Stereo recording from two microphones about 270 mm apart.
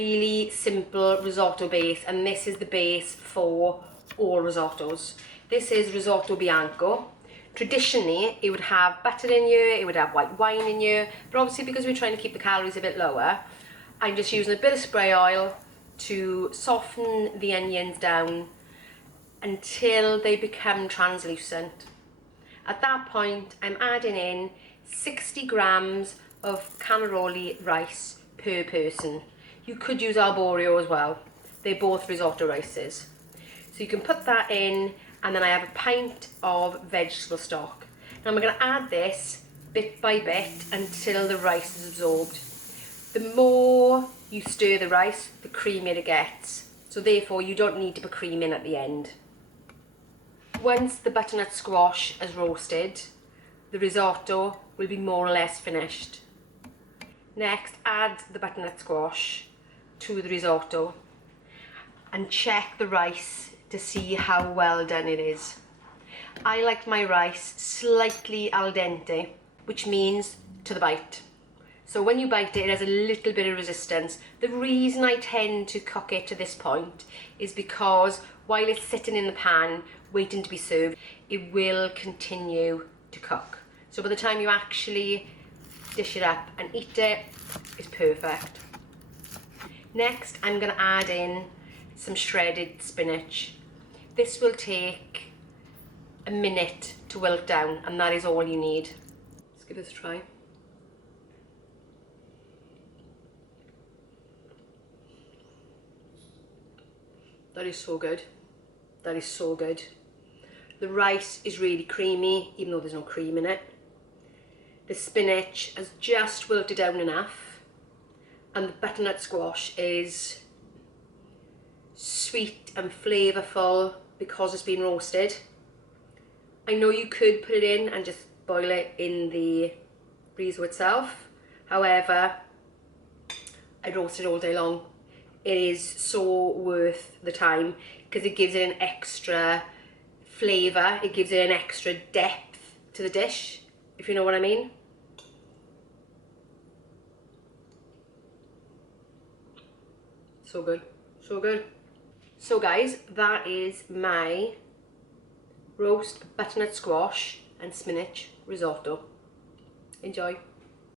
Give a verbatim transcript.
Really simple risotto base, and this is the base for all risottos. This is risotto bianco. Traditionally it would have butter in here, it would have white wine in here, but obviously because we're trying to keep the calories a bit lower, I'm just using a bit of spray oil to soften the onions down until they become translucent. At that point I'm adding in sixty grams of cannaroli rice per person. You could use arborio as well. They're both risotto rices. So you can put that in, and then I have a pint of vegetable stock. Now I'm going to add this bit by bit until the rice is absorbed. The more you stir the rice, the creamier it gets. So therefore you don't need to put cream in at the end. Once the butternut squash is roasted, the risotto will be more or less finished. Next, add the butternut squash to the risotto and check the rice to see how well done it is. I like my rice slightly al dente, which means to the bite. So when you bite it, it has a little bit of resistance. The reason I tend to cook it to this point is because while it's sitting in the pan waiting to be served, it will continue to cook. So by the time you actually dish it up and eat it, it's perfect. Next, I'm going to add in some shredded spinach. This will take a minute to wilt down, and that is all you need. Let's give this a try. That is so good. That is so good. The rice is really creamy, even though there's no cream in it. The spinach has just wilted down enough. And the butternut squash is sweet and flavourful because it's been roasted. I know you could put it in and just boil it in the risotto itself. However, I'd roast it all day long. It is so worth the time because it gives it an extra flavour, it gives it an extra depth to the dish, if you know what I mean. So good, so good. So guys, that is my roast butternut squash and spinach risotto. Enjoy.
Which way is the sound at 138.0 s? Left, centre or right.
Centre.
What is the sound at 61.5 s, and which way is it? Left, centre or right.
A woman's voice, centre.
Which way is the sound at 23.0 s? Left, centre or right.
Centre.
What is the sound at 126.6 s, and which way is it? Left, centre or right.
A woman's voice, centre.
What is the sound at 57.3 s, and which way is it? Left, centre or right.
Cutlery, centre.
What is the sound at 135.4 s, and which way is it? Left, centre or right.
A woman's voice, centre.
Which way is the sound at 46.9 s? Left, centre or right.
Centre.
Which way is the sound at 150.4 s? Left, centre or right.
Centre.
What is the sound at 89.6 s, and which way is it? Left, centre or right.
Speech, centre.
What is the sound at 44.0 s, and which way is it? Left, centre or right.
Speech, centre.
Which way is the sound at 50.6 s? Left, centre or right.
Centre.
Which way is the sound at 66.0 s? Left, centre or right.
Centre.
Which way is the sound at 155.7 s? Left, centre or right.
Centre.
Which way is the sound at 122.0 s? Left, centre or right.
Centre.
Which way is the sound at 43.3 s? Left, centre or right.
Left.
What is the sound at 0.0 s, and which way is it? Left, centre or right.
A woman's voice, centre.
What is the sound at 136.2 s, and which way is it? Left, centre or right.
Speech, left.